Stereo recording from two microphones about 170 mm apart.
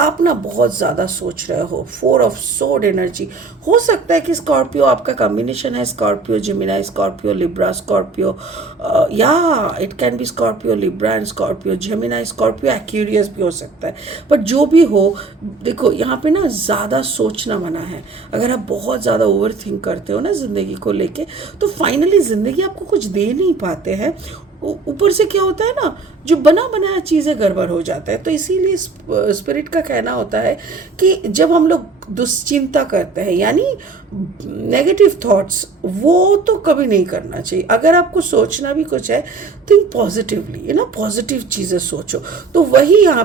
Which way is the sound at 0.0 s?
55° right (ahead or behind).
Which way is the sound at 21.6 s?
35° right (ahead or behind).